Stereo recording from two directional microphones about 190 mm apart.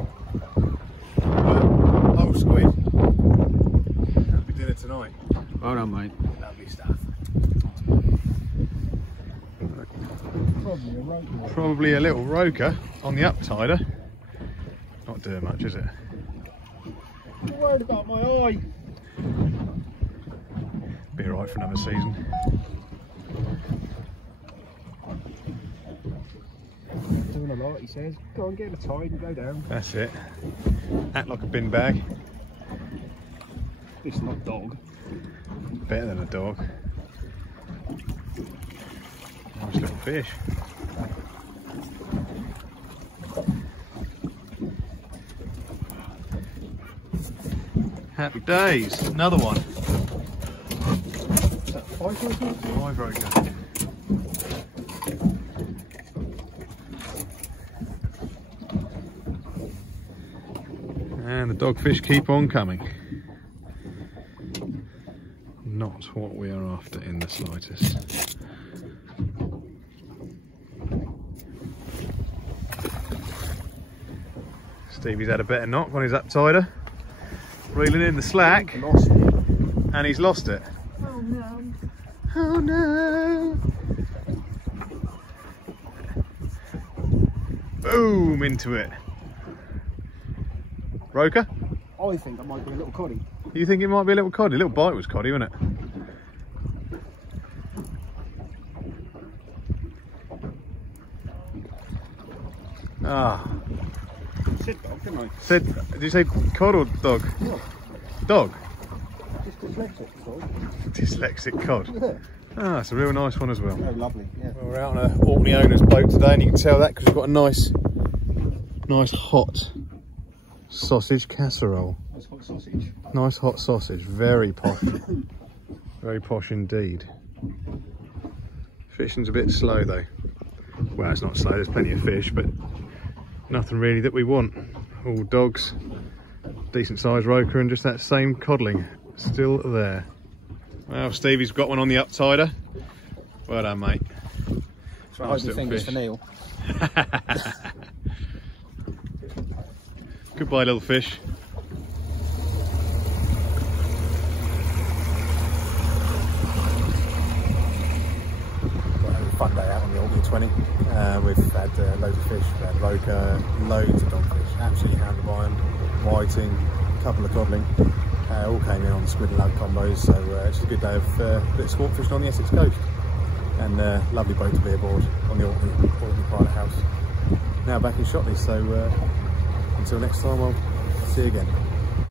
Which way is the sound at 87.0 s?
15° left (ahead or behind).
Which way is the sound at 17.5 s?
55° left (ahead or behind).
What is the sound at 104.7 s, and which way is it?
Speech, 40° right (ahead or behind).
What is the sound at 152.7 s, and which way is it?
Boat, 20° left (ahead or behind).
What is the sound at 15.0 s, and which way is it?
Speech, 10° right (ahead or behind).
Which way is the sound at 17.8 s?
30° left (ahead or behind).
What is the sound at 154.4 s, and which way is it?
Boat, centre (ahead or behind).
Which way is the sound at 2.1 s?
10° left (ahead or behind).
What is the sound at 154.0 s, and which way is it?
Vehicle, 15° left (ahead or behind).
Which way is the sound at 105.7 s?
10° left (ahead or behind).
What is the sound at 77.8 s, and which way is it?
Speech, centre (ahead or behind).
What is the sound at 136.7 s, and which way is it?
Speech, 15° right (ahead or behind).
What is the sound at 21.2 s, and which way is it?
Speech, 10° right (ahead or behind).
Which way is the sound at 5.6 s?
Centre (ahead or behind).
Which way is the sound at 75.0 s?
Centre (ahead or behind).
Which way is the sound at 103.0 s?
10° left (ahead or behind).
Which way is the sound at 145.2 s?
Centre (ahead or behind).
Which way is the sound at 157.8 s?
50° right (ahead or behind).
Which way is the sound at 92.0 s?
20° right (ahead or behind).